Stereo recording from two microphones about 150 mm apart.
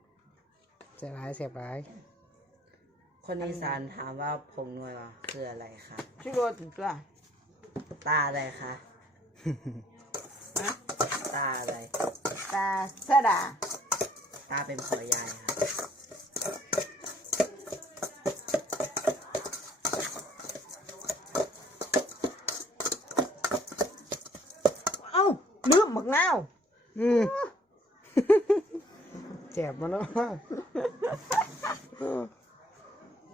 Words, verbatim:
เสียบร้ายเสียบร้ายคนอีสานถามว่าผงนัวคืออะไรคะชิโร่ถึงตัวตาอะไรคะตาอะไรตาเสดาตาเป็นผัวยายค่ะเอ้าลืมหมักนาวอืมเจ็บมาแล้ว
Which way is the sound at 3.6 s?
90° right.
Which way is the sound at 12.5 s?
5° left (ahead or behind).